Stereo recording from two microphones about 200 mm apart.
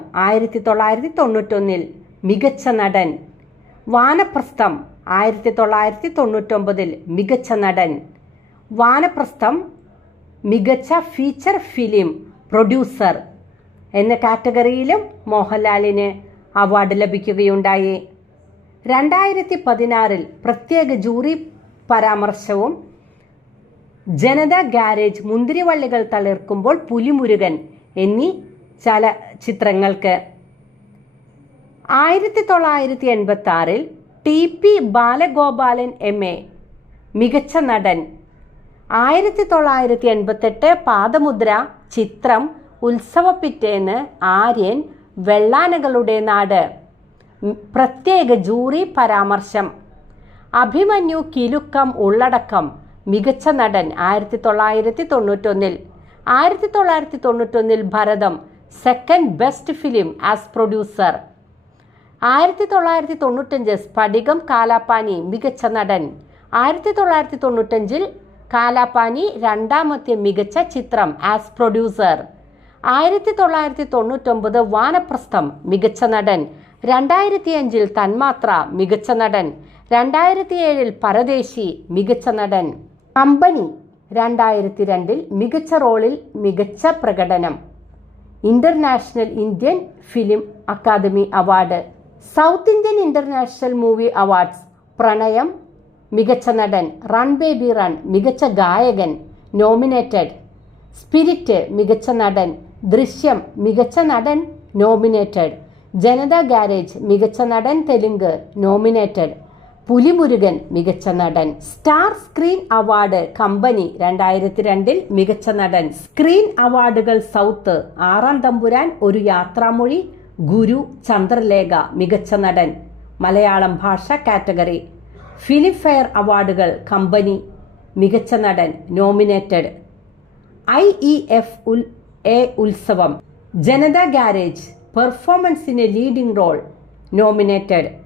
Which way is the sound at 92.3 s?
15° left (ahead or behind).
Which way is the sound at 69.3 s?
5° right (ahead or behind).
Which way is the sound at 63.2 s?
15° right (ahead or behind).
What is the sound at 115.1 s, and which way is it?
A woman's voice, 35° left (ahead or behind).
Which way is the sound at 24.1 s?
15° left (ahead or behind).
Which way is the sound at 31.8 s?
20° left (ahead or behind).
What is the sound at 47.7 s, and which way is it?
A woman's voice, 10° right (ahead or behind).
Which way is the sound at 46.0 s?
10° right (ahead or behind).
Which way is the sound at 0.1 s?
20° left (ahead or behind).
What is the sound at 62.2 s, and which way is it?
A woman's voice, 5° right (ahead or behind).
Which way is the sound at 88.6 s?
10° left (ahead or behind).